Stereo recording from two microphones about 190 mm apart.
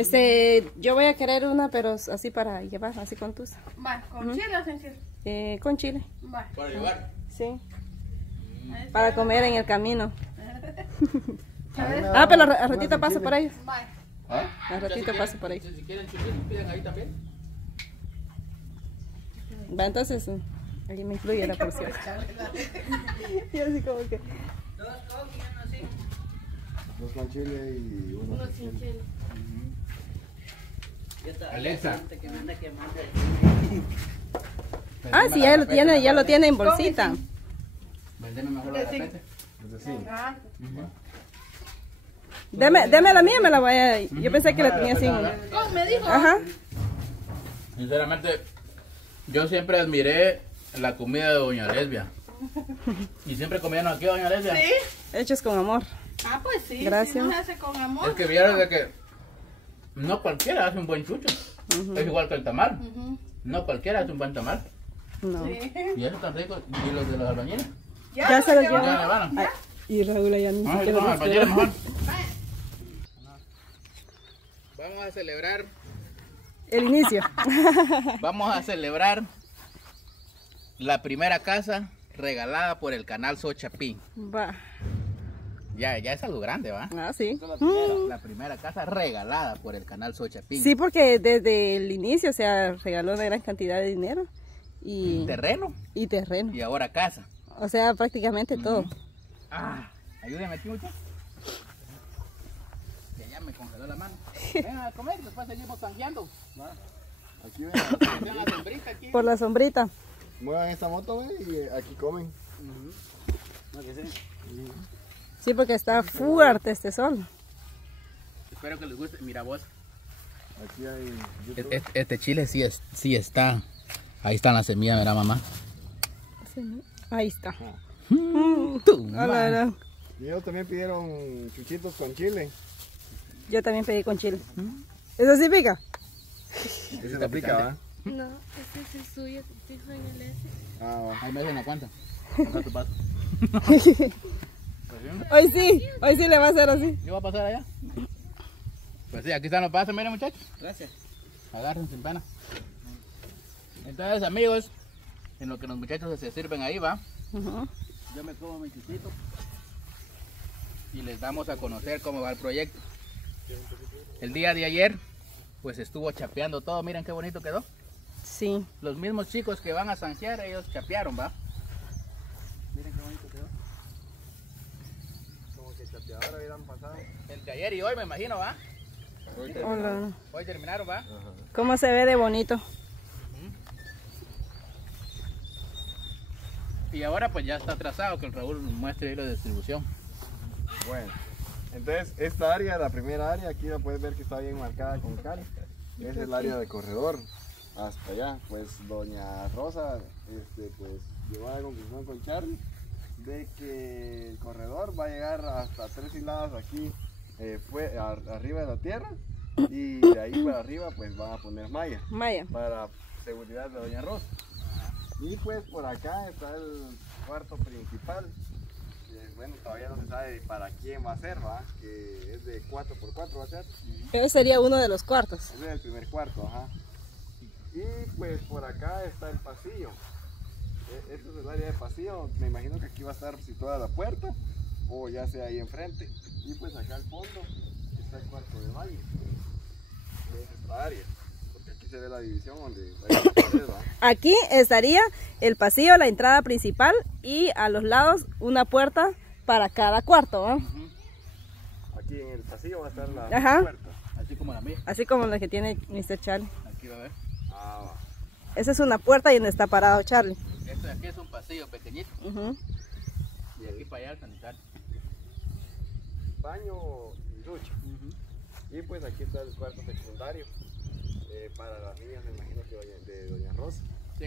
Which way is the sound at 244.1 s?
10° left (ahead or behind).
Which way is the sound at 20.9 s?
15° left (ahead or behind).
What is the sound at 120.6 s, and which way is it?
Speech, 15° right (ahead or behind).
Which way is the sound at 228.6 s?
5° left (ahead or behind).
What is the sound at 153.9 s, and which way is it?
Speech, 30° left (ahead or behind).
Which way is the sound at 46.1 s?
Centre (ahead or behind).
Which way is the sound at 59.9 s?
10° left (ahead or behind).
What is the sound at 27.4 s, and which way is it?
Speech, 25° left (ahead or behind).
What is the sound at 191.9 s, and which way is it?
Speech, 5° right (ahead or behind).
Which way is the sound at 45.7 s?
25° right (ahead or behind).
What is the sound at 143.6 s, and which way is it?
Speech, 20° left (ahead or behind).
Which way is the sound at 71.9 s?
25° right (ahead or behind).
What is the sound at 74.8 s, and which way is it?
Speech, 55° left (ahead or behind).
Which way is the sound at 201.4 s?
25° left (ahead or behind).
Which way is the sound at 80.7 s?
Centre (ahead or behind).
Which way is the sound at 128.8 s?
20° left (ahead or behind).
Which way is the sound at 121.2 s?
10° left (ahead or behind).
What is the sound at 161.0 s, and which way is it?
Speech, centre (ahead or behind).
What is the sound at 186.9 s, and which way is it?
Speech, centre (ahead or behind).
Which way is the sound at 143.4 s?
10° left (ahead or behind).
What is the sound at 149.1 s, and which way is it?
Speech, 5° left (ahead or behind).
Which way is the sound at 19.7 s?
30° left (ahead or behind).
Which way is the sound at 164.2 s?
5° right (ahead or behind).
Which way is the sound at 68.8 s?
25° left (ahead or behind).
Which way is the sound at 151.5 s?
30° left (ahead or behind).